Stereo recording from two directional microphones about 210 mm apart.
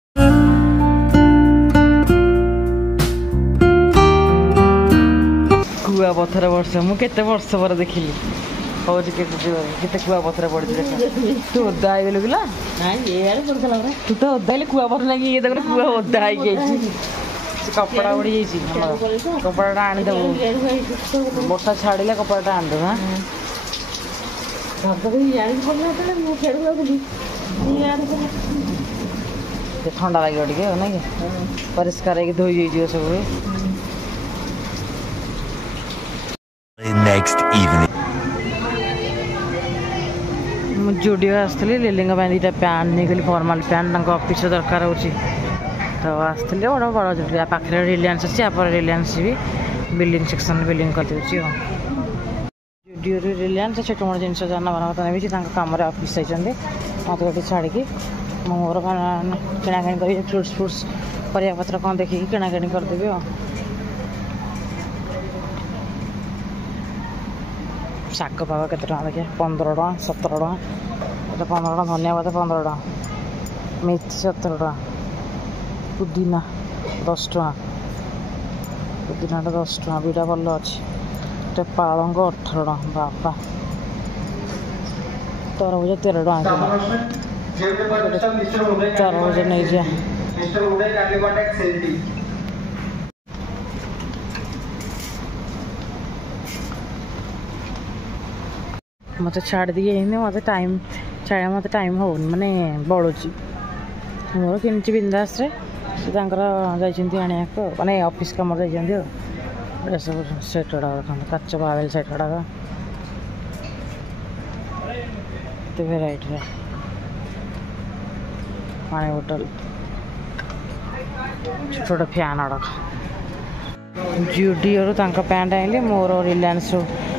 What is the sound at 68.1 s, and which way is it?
Speech, centre (ahead or behind).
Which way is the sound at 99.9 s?
10° left (ahead or behind).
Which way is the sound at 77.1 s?
15° left (ahead or behind).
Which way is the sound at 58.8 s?
Centre (ahead or behind).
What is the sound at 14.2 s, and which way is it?
Speech, 25° right (ahead or behind).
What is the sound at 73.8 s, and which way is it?
Speech, 15° left (ahead or behind).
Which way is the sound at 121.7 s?
20° left (ahead or behind).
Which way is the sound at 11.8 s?
15° right (ahead or behind).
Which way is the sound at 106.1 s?
10° right (ahead or behind).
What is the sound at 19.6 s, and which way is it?
Speech, 10° right (ahead or behind).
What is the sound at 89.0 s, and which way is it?
Speech, 25° left (ahead or behind).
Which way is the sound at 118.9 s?
15° left (ahead or behind).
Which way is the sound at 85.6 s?
25° left (ahead or behind).